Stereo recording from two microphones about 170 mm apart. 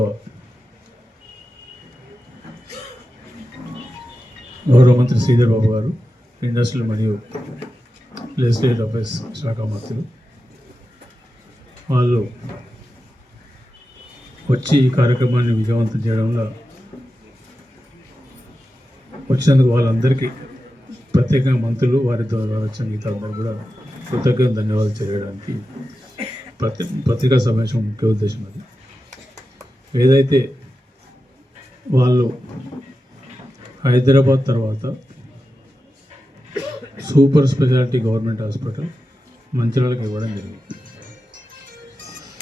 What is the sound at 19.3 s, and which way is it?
Speech, 20° right (ahead or behind).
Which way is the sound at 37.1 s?
25° right (ahead or behind).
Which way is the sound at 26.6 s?
20° right (ahead or behind).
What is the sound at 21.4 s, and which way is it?
Speech, 25° right (ahead or behind).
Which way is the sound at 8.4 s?
25° right (ahead or behind).